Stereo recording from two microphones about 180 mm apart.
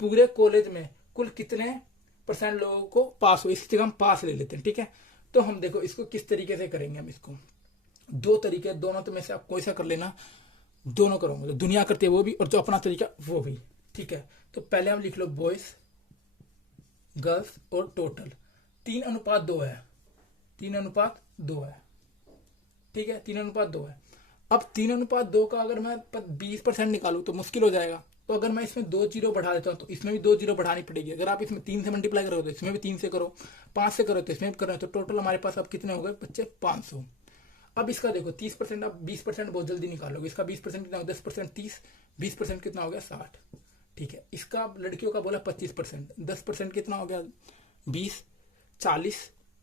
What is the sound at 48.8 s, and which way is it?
Speech, 50° left (ahead or behind).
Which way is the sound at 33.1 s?
55° left (ahead or behind).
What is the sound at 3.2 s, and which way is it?
Speech, 35° left (ahead or behind).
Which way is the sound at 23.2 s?
60° left (ahead or behind).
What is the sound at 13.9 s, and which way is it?
Speech, 55° left (ahead or behind).